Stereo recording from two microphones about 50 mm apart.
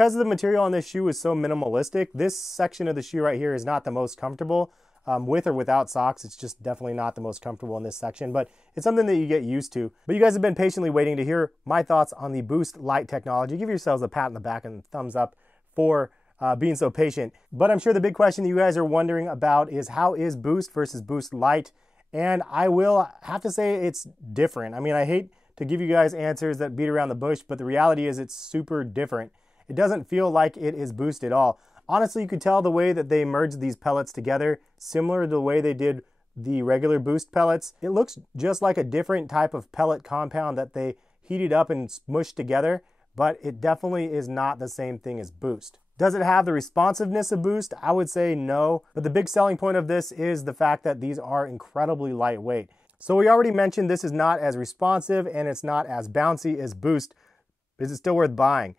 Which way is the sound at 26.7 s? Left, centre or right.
Centre.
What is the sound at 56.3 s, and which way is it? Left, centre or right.
Speech, centre.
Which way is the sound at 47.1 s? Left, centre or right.
Centre.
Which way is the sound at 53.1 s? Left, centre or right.
Centre.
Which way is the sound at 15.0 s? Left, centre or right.
Right.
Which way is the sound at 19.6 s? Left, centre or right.
Centre.